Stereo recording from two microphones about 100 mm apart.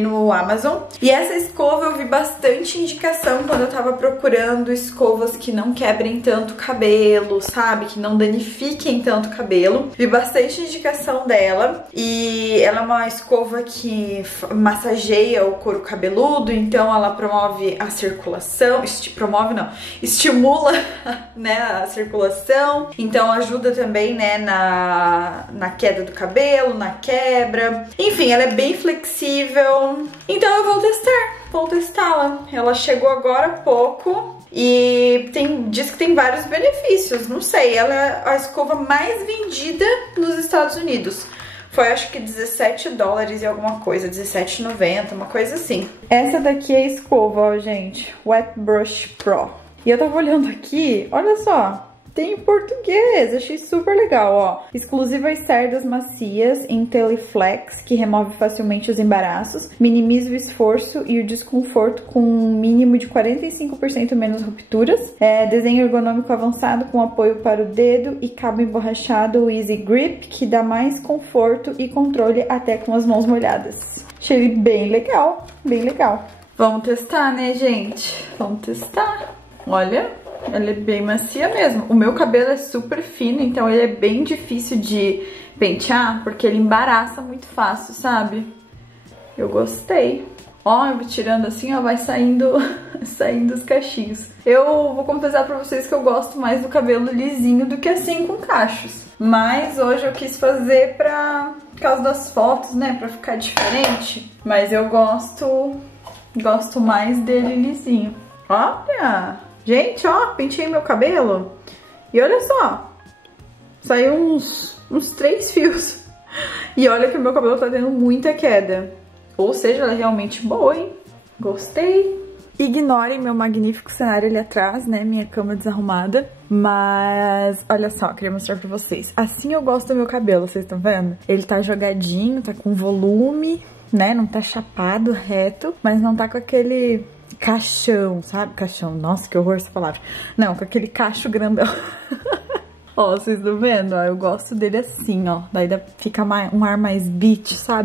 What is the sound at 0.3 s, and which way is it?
A woman's voice, 5° left (ahead or behind).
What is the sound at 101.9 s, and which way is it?
A woman's voice, 15° right (ahead or behind).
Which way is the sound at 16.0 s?
10° right (ahead or behind).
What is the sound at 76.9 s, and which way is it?
A woman's voice, 15° left (ahead or behind).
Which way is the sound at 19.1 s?
5° right (ahead or behind).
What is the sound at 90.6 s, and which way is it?
A woman's voice, 15° left (ahead or behind).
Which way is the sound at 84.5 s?
15° left (ahead or behind).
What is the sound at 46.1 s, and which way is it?
Speech, 15° right (ahead or behind).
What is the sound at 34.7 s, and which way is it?
Speech, 15° right (ahead or behind).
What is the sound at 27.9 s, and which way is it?
Speech, 15° right (ahead or behind).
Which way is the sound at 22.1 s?
5° left (ahead or behind).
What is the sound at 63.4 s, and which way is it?
A woman's voice, 20° right (ahead or behind).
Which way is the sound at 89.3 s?
10° right (ahead or behind).